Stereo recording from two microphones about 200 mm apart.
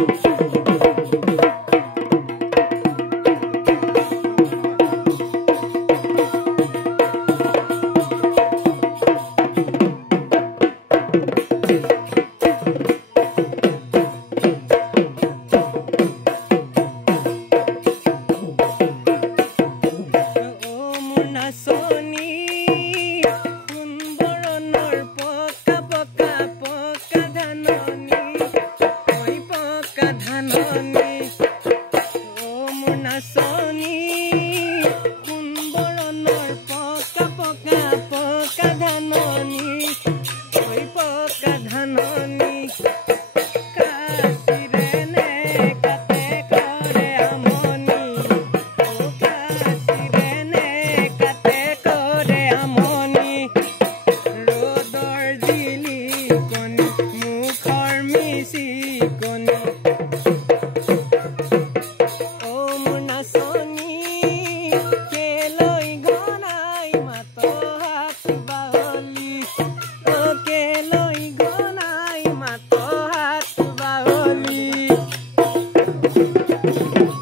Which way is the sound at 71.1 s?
50° left (ahead or behind).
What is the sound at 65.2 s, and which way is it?
Music, 25° left (ahead or behind).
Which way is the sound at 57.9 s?
45° left (ahead or behind).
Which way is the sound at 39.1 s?
45° left (ahead or behind).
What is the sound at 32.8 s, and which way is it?
Music, 50° left (ahead or behind).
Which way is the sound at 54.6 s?
45° left (ahead or behind).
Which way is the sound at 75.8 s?
45° left (ahead or behind).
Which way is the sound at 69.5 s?
50° left (ahead or behind).